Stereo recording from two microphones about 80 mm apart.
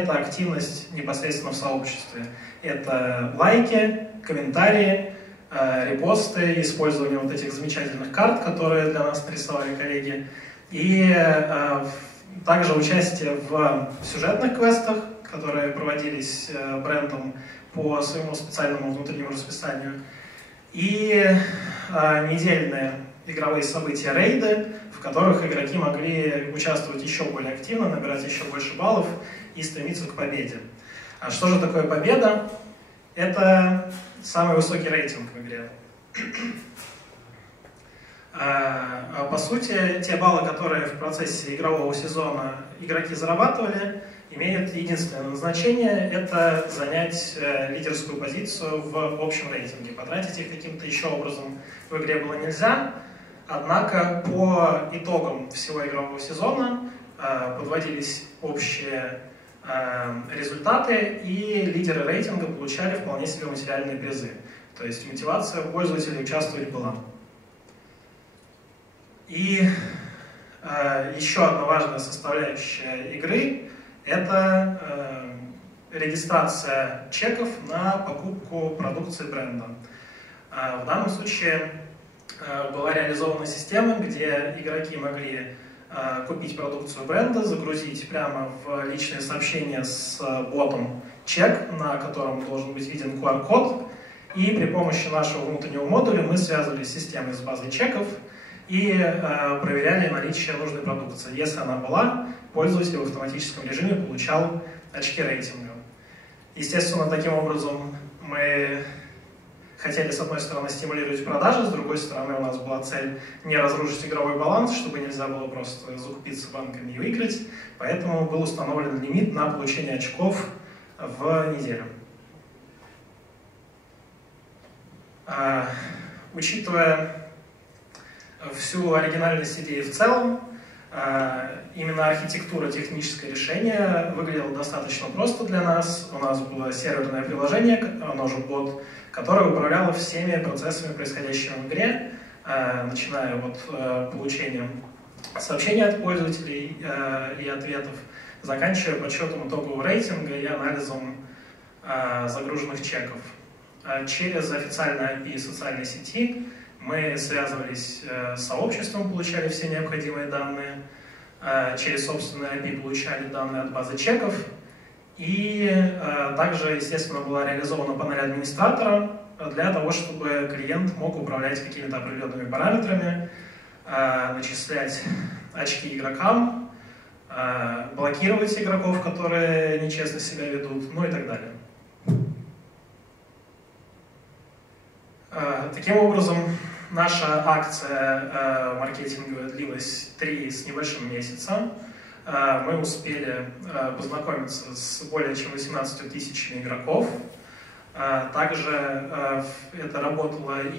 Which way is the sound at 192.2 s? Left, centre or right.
Left.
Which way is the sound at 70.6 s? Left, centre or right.
Left.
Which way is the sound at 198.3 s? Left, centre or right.
Left.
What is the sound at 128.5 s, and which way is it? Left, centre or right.
A man's voice, left.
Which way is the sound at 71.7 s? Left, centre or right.
Left.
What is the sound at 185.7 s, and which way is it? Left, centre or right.
Speech, left.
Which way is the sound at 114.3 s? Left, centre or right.
Left.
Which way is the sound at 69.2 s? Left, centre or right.
Left.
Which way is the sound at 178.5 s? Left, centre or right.
Left.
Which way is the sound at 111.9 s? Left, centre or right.
Left.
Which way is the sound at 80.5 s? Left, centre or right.
Left.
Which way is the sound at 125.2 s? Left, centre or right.
Left.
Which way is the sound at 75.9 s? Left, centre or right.
Left.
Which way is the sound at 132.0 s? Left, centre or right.
Left.